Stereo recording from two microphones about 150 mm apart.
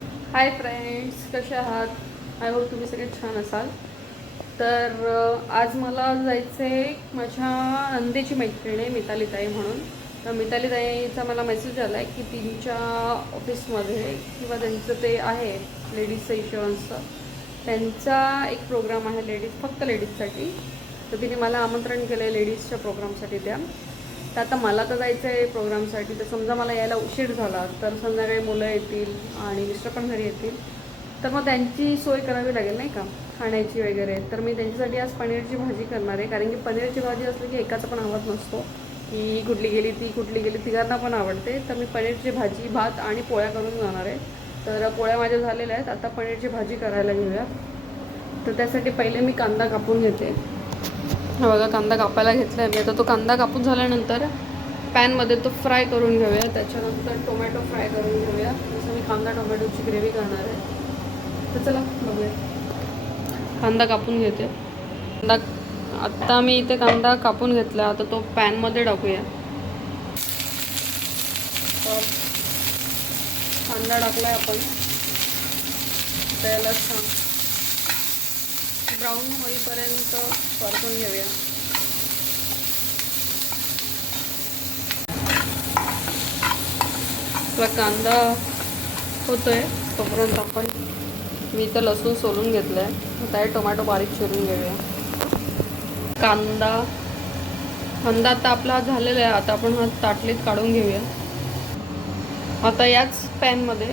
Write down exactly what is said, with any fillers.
Hi friends, कसे आहात? I hope तुम्ही सगळे छान असाल. तर आज मला जायचं आहे माझ्या नंदेची मैत्रीण आहे मितालीताई म्हणून. तर मितालीताईचा मला मेसेज आला आहे की त्यांच्या ऑफिसमध्ये किंवा त्यांचं ते आहे लेडीजचं इन्शुरन्सचं, त्यांचा एक प्रोग्राम आहे लेडीज, फक्त लेडीजसाठी. तर तिने मला आमंत्रण केलं आहे लेडीजच्या प्रोग्रामसाठी त्या. तर आता मला तर जायचं आहे प्रोग्रामसाठी. तर समजा मला यायला उशीर झाला तर संध्याकाळी मुलं येतील आणि मिस्टर पण घरी येतील, तर मग त्यांची सोय करावी लागेल नाही का, खाण्याची वगैरे. तर मी त्यांच्यासाठी आज पनीरची भाजी करणार आहे, कारण की पनीरची भाजी असली की एकाचा पण आवडत नसतो की कुठली गेली ती कुठली गेली, तिघांना पण आवडते. तर मी पनीरची भाजी, भात आणि पोळ्या करून जाणार आहे. तर पोळ्या माझ्या झालेल्या आहेत, आता पनीरची भाजी करायला घेऊया. तर त्यासाठी पहिले मी कांदा कापून घेते. बघा, कांदा कापायला घेतला आहे मी. आता तो कांदा कापून झाल्यानंतर पॅनमध्ये तो फ्राय करून घेऊया. त्याच्यानंतर टोमॅटो फ्राय करून घेऊया. जसं मी कांदा टोमॅटोची ग्रेव्ही करणार आहे. तर चला बघूया. कांदा कापून घेते. कांदा आत्ता मी इथे कांदा कापून घेतला. आता तो पॅनमध्ये टाकूया. कांदा टाकला आहे आपण. त्याला छान ब्राऊन होईपर्यंत परतून घेऊया. आपला कांदा होतोय तोपर्यंत आपण मी इथं लसूण सोलून घेतलं आहे. आता टोमॅटो बारीक चिरून घेऊया. कांदा कांदा आता आपला झालेला आहे. आता आपण हा ताटलीत काढून घेऊया. आता याच पॅनमध्ये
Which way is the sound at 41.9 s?
5° left (ahead or behind).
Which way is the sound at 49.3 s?
25° left (ahead or behind).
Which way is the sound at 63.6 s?
Centre (ahead or behind).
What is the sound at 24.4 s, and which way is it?
Speech, 10° left (ahead or behind).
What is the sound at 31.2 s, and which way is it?
Speech, 10° left (ahead or behind).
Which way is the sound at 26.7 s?
15° left (ahead or behind).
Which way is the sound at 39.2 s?
15° left (ahead or behind).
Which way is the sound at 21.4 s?
10° left (ahead or behind).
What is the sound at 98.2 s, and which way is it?
Speech, 5° left (ahead or behind).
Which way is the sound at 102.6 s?
10° left (ahead or behind).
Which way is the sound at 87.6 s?
Centre (ahead or behind).